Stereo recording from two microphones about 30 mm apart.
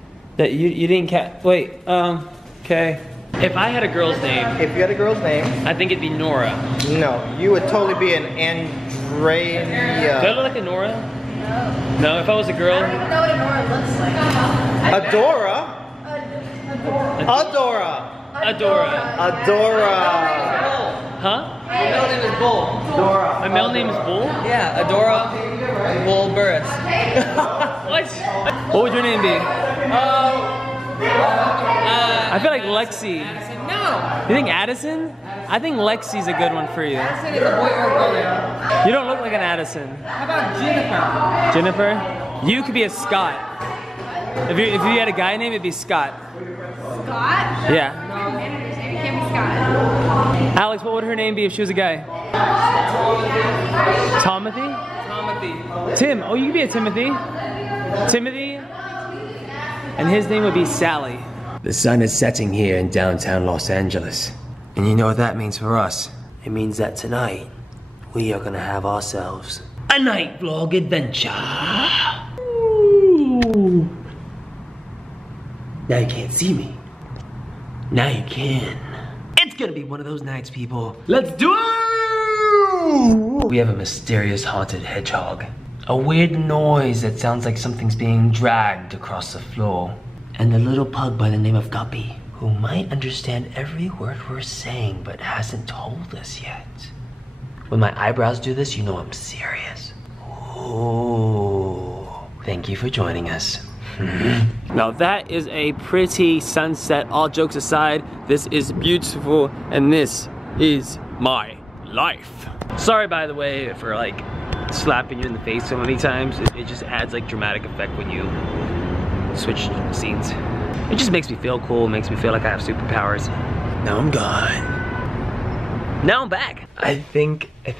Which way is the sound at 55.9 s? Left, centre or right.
Right.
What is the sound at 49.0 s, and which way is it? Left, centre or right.
Speech, centre.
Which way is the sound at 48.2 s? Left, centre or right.
Centre.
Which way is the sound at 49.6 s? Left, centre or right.
Centre.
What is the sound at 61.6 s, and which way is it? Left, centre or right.
Speech, centre.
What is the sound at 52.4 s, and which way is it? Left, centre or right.
Speech, centre.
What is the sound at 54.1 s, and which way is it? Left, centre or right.
A man's voice, right.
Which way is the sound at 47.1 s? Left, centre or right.
Centre.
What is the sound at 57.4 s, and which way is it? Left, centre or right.
Music, centre.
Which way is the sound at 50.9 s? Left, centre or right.
Right.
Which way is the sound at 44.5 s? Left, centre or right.
Centre.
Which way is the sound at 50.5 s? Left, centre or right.
Right.